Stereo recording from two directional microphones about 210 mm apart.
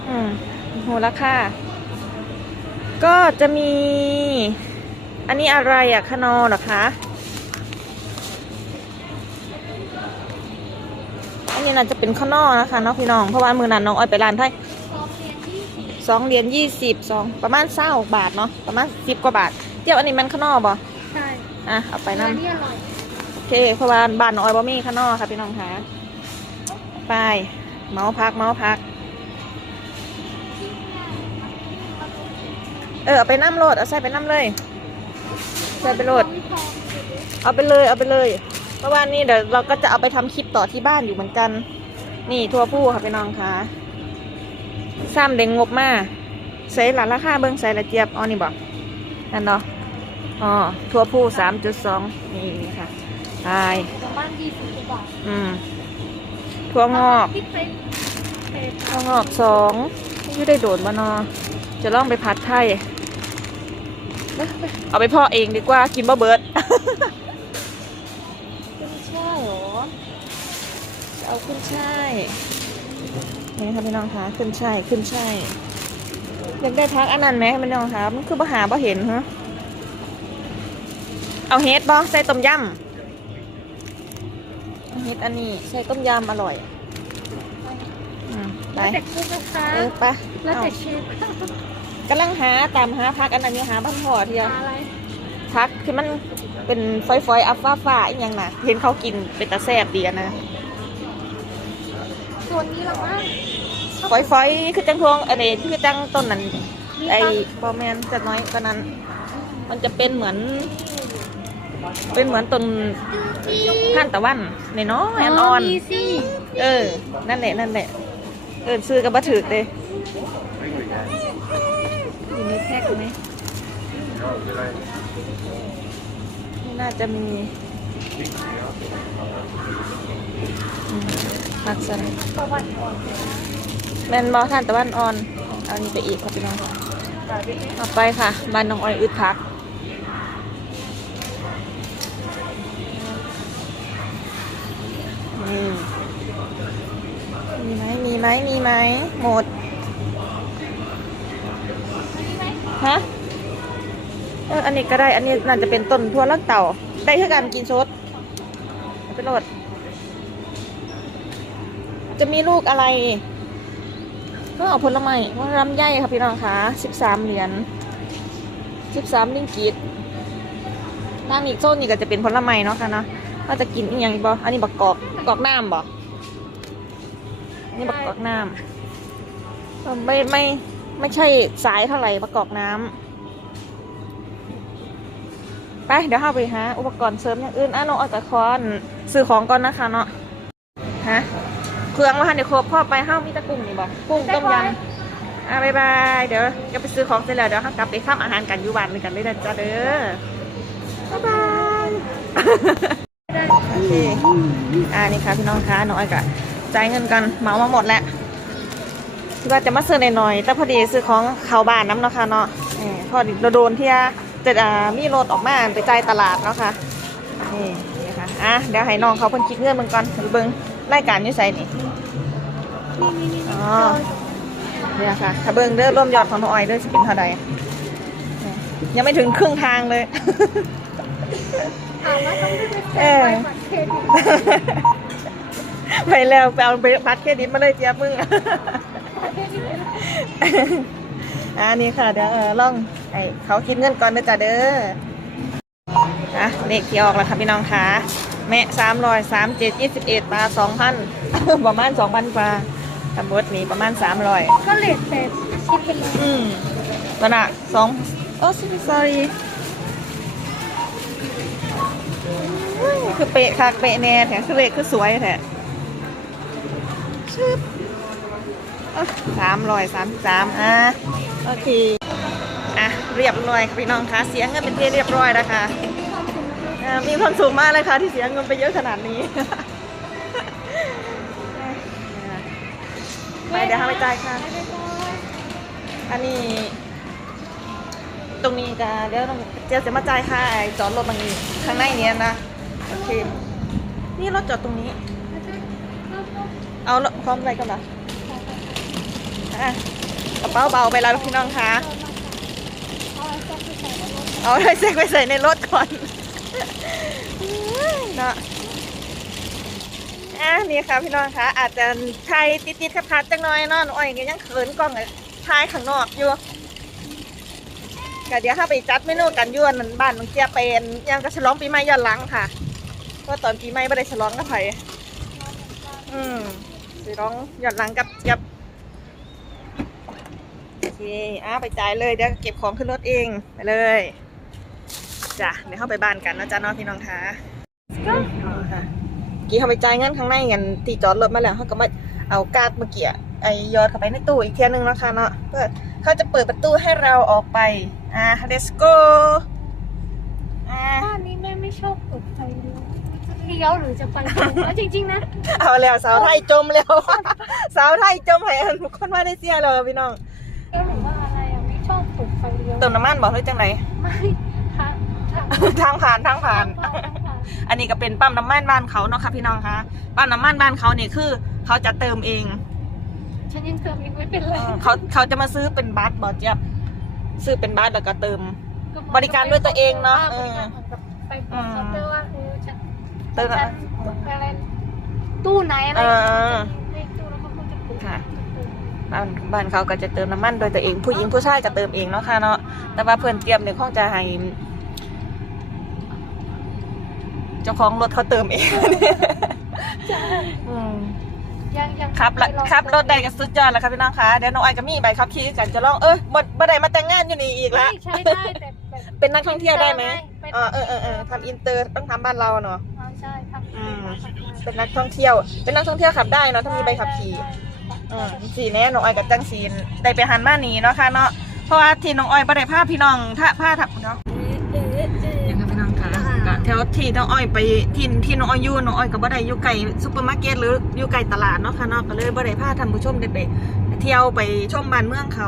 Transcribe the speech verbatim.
อืมโหราคาก็จะมีอันนี้อะไรอะคะนอเหรอคะอันนี้น่าจะเป็นข้าวนอกนะคะน้องพี่น้องเพราะว่ามือนั้นน้องอ้อยไปร้านไทยสองเหรียญยี่สิบสองประมาณเศร้าบาทเนาะประมาณสิบกว่าบาทเดี๋ยวอันนี้มันข้าวนอกบ่ใช่อ่ะเอาไปนั่นโอเคเพราะว่าบ้านน้องอ้อยบ่มีข้าวนอกค่ะพี่น้องคะไปเมาส์พักเมาส์พักเออเอาไปน้ำโหลดเอาใส่ไปน้ำเลยใส่ไปโหลดเอาไปเลยเอาไปเลยเพราะว่านี่เดี๋ยวเราก็จะเอาไปทำคลิปต่อที่บ้านอยู่เหมือนกันนี่ทั่วผู้ค่ะพี่น้องค่ะซ้ำเด้งงบมาใส่หลักราคาเบิ้งใส่ละเจี๊ยบอ๋อนี่บอกนั่นเนาะอ๋อทั่วผู้สามจุดสองนี่ค่ะใช่บ้านยี่สิบบาทอืมทั่วงอกทั่วงอกสองไม่ได้โดดมาเนาะจะลองไปผัดไทยเอาไปพ่อเองดีกว่ากินบะเบิร์ดขึ้นช่ายหรอจะเอาขึ้นช่ายนี่ค่ะพี่น้องคะขึ้นช่ายขึ้นช่ายอยากได้พักอันนั้นไหมพี่น้องคะมันคือบ่หาบ่เห็นฮะเอาเฮ็ดบ่ใส่ต้มยำเอาเฮ็ดอันนี้ใส่ต้มยำอร่อยไปเออไปแล้วแต่ชิปกำลังหาตามหาพักอันนั้นอยู่หาบ้านพ่อเทียพักคือมันเป็นฟอยๆอัฟฟ้าฟ้าอีกอย่างน่ะเห็นเขากินเป็นตาแซ่บดีนะส่วนนี้หรอวะฟอยๆคือจังพวงอะไรคือจังต้นนั้นไอ้บอแมนจะน้อยกว่านั้นมันจะเป็นเหมือนเป็นเหมือนต้นท่านตะวันในน้อยอ่อนเออนั่นแหละนั่นแหละเออซื้อกับบัตรถือเลยอยู่ในแพ็คไหมไม่น่าจะมีผักสันแมนบอท่านตะวันอ่อนเอานี้ไปอีกค่ะพี่น้องค่ะเอาไปค่ะบ้านน้องอ้อยอึดพักมีไหมมีไหมมีไหมหมดฮะเอออันนี้ก็ได้อันนี้น่าจะเป็นต้นทั่วลักเต่าได้เท่ากันกินชดไปโหลดจะมีลูกอะไรก็เอาผลไม้ว่าลำไยค่ะพี่น้องคะสิบสามเหรียญสิบสามลิงกิตทางอีกโซนนี่ก็จะเป็นผลไม้เนาะค่ะเนาะก็จะกินอีกอย่างอีกบ่อันนี้บักกอกกอกน้ำบ่นี่บักกอกน้ำไม่ไม่ไม่ใช่สายเท่าไหร่บักกอกน้ำไปเดี๋ยวเข้าไปหาอุปกรณ์เสริมอย่างอื่นอ่ะน้องออกจากคอนซื้อของก่อนนะคะเนาะฮะเครื่องมาทันเดี๋ยวครบพ่อไปเข้ามีตะกุ้งนี่บ่กุ้งต้มยำอ่ะบายบายเดี๋ยวจะไปซื้อของเสร็จแล้วเดี๋ยวกลับไปข้ามอาหารกันอยู่บ้านกันเลยนะจ๊ะเด้อบายบายโอเคอ่านี่ค่ะพี่น้องคะน้องอ้อยกะจ่ายเงินกันเหมามาหมดแล้วที่ว่าจะมาซื้อหน่อยๆแต่พอดีซื้อของเข้าบ้านน้ำเนาะค่ะเนาะพอดีเราโดนที่จะมีรถออกมาไปจ่ายตลาดเนาะค่ะนี่นี่ค่ะอ่ะเดี๋ยวให้น้องเขาเพิ่นคิดเงินมึงก่อนเบิ้งรายการอยู่ไสนี่อ๋อเนี่ยค่ะถ้าเบิ้งเด้อร่วมยอดของน้องอ้อยเด้อจะเป็นเท่าใดยังไม่ถึงครึ่งทางเลยถามว่าต้องไปเซ็นบัตรเครดิต ไปแล้วไปเอาบัตรเครดิตมาเลยเจี๊ยบมึงอันนี้ค่ะเดี๋ยวลองไอ้เขาคิดเงินก่อนเด้อจ้าเด้ออ่ะเลขที่ออกแล้วค่ะพี่น้องค่ะแม่สามร้อยสามเจ็ดยี่สิบเอ็ดมาสองพันประมาณสองพันกว่าตำบดนี้ประมาณสามร้อยก็เลทแต่ชิปเป็นอืมตอนน่ะสองโอ้ sorry คือเป๊ะคักเป๊ะแน่แถมคือเลขคือสวยแท้ชิปสามร้อยสามสามอ่ะโอเคอ่ะเรียบร้อยพี่น้องคะเสียเงินเป็นที่เรียบร้อยนะคะมีความสุขมากเลยค่ะที่เสียเงินไปเยอะขนาดนี้ไปเดี๋ยวทำไปจ่ายค่ะอันนี้ตรงนี้จะเดี๋ยวต้องเจียวจะมาจ่ายค่าจอดรถบางนี้ข้างในนี้นะโอเคนี่รถจอดตรงนี้เอาพร้อมอะไรกันล่ะกระเป๋าเบาไปแล้วพี่น้องคะเอาไปใส่ไปใส่ในรถก่อนเนาะอ่ะนี่ค่ะพี่น้องคะอาจจะถ่ายติดๆขัดๆจังน้อยเนาะอ้อยก็ยังเขินกล้องถ่ายข้างนอกอยู่ก็เดี๋ยวถ้าไปจัดเมนูกันย้วนบ้านน้องเจี๊ยบเป็นยังจะฉลองปีใหม่ย้อนหลังค่ะเพราะตอนปีใหม่ไม่ได้ฉลองกับใครอืมฉลองย้อนหลังกับเจี๊ยบโอเคอ่ะไปจ่ายเลยเดี๋ยวเก็บของขึ้นรถเองไปเลยจ้ะเดี๋ยวเข้าไปบ้านกันนะจ๊ะน้องพี่น้องคะก็กี่เข้าไปจ่ายเงินข้างในกันที่จอดรถมาแล้วเขาก็มาเอาการ์ดมาเกี่ยไอยอดเข้าไปในตู้อีกเทียนึงนะคะเนาะเพื่อเขาจะเปิดประตูให้เราออกไปอ่ะ let's go อ่ะนี่แม่ไม่ชอบเปิดไฟเลยเลี้ยวหรือจะไปแล้วจริงๆนะเอาแล้วสาวไทยจมแล้วสาวไทยจมให้คนมาเลเซียเลยพี่น้องเลี้ยวหรือว่าอะไรอ่ะไม่ชอบเปิดไฟเลี้ยวเติมน้ำมันบอกเลยจังไรไม่ทางผ่านทางผ่านอันนี้ก็เป็นปั๊มน้ำมันบ้านเขาเนาะค่ะพี่น้องคะปั๊มน้ำมันบ้านเขาเนี่ยคือเขาจะเติมเองฉันยังเติมเองไม่เป็นเลยเขาเขาจะมาซื้อเป็นบัตรบอกเจี๊ยบซื้อเป็นบัตรแล้วก็เติมบริการด้วยตัวเองเนาะไปบอกเขาเตอร์ว่าคือฉันเติมอะไรตู้ไหนอะไรในตู้แล้วเขาก็จะติดค่ะบ้านบ้านเขาก็จะเติมน้ำมันโดยตัวเองผู้หญิงผู้ชายจะเติมเองเนาะค่ะเนาะแต่ว่าเพื่อนเตรียมเนี่ยคงจะให้เจ้าของรถเขาเติมเองครับครับรถใดก็สุดยอดแล้วครับพี่น้องคะเดี๋ยวน้องไอจะมีใบขับขี่กันจะลองเออบ่บ่ได้มาแต่งงานอยู่นี่อีกแล้วใช่ได้แต่เป็นนักท่องเที่ยวได้ไหมอ๋อเออเออเออทำอินเตอร์ต้องทำบ้านเราเนาะใช่ทำเป็นนักท่องเที่ยวเป็นนักท่องเที่ยวขับได้เนาะถ้ามีใบขับขี่อืมสีแน่น้องไอกับจังสีนได้ไปหันบ้านนี้เนาะค่ะเนาะเพราะว่าที่น้องไอบ่ได้พาพี่น้องถ้าพาทับเนาะแถวที่น้องอ้อยไปที่ที่น้องอ้อยอยู่น้องอ้อยก็บ่ได้อยู่ไกลซุปเปอร์มาร์เก็ตหรืออยู่ไกลตลาดเนาะค่ะเนาะก็เลยบ่ได้พาท่านผู้ชมได้ไปเที่ยวไปชมบ้านเมืองเขา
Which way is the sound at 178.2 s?
10° right (ahead or behind).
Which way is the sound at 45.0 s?
5° right (ahead or behind).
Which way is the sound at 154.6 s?
5° right (ahead or behind).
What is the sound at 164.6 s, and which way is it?
A woman's voice, 20° right (ahead or behind).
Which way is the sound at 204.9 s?
10° right (ahead or behind).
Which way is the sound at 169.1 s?
20° right (ahead or behind).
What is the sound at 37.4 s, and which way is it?
Speech, 15° left (ahead or behind).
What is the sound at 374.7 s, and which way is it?
Speech, 5° right (ahead or behind).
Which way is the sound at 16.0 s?
20° right (ahead or behind).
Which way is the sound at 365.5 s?
15° right (ahead or behind).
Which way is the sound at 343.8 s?
10° right (ahead or behind).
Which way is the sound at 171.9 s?
5° right (ahead or behind).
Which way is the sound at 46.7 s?
5° left (ahead or behind).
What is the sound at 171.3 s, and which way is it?
A woman's voice, 25° right (ahead or behind).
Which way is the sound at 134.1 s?
5° right (ahead or behind).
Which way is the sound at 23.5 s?
10° right (ahead or behind).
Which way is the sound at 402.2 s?
5° right (ahead or behind).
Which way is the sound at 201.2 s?
10° right (ahead or behind).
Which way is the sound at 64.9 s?
Centre (ahead or behind).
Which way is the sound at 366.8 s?
10° right (ahead or behind).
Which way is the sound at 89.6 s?
50° right (ahead or behind).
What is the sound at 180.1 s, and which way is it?
A woman's voice, 10° right (ahead or behind).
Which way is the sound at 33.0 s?
10° right (ahead or behind).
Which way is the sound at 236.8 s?
10° right (ahead or behind).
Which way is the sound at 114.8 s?
5° right (ahead or behind).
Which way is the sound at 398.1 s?
15° right (ahead or behind).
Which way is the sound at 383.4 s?
15° right (ahead or behind).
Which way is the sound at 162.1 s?
20° right (ahead or behind).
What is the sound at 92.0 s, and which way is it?
A woman's voice, 20° right (ahead or behind).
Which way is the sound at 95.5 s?
5° left (ahead or behind).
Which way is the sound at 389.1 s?
5° right (ahead or behind).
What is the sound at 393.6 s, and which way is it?
Speech, 15° right (ahead or behind).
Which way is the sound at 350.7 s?
15° right (ahead or behind).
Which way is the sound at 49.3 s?
15° right (ahead or behind).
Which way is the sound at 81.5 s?
5° right (ahead or behind).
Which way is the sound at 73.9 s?
15° right (ahead or behind).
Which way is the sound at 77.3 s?
5° right (ahead or behind).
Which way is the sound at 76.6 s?
30° right (ahead or behind).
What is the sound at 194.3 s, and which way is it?
Speech, centre (ahead or behind).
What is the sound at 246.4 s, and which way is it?
Speech, centre (ahead or behind).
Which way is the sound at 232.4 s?
10° right (ahead or behind).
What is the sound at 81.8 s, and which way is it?
Speech, 15° right (ahead or behind).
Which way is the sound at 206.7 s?
5° right (ahead or behind).